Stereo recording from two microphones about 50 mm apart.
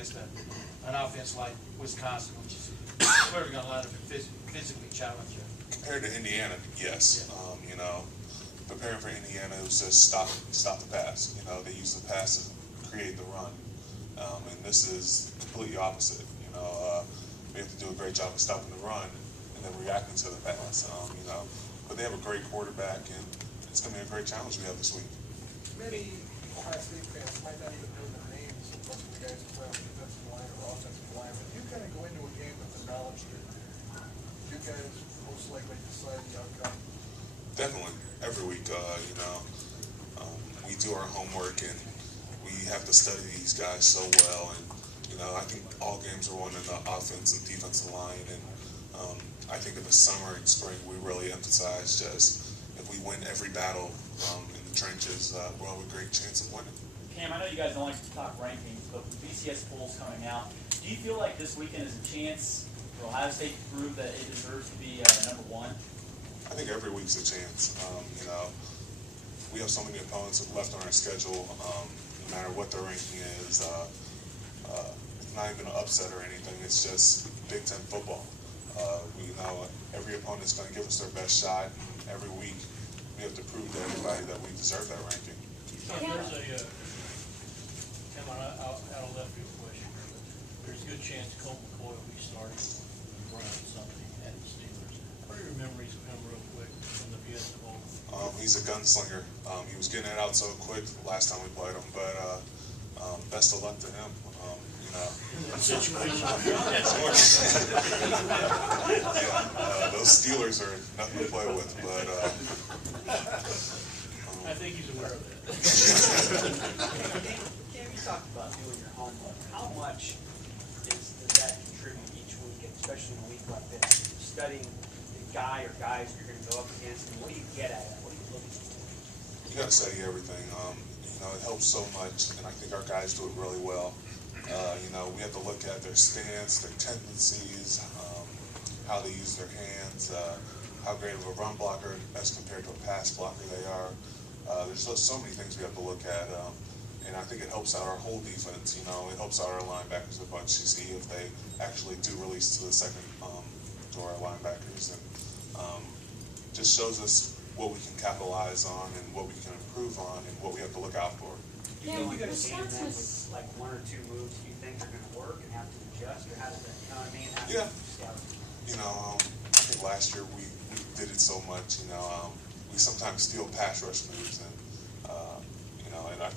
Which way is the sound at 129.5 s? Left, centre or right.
Centre.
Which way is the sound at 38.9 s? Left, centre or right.
Left.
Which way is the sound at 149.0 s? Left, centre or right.
Centre.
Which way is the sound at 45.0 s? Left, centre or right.
Left.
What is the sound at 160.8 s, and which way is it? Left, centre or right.
Speech, centre.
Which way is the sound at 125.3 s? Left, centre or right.
Centre.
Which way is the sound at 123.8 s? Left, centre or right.
Left.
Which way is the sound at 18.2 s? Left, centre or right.
Centre.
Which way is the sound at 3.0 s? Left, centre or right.
Centre.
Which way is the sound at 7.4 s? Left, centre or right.
Left.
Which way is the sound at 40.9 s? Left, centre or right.
Left.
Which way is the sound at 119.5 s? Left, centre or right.
Centre.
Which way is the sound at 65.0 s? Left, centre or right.
Left.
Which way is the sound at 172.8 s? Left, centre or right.
Centre.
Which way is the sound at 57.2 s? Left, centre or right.
Centre.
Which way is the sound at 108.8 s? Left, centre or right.
Centre.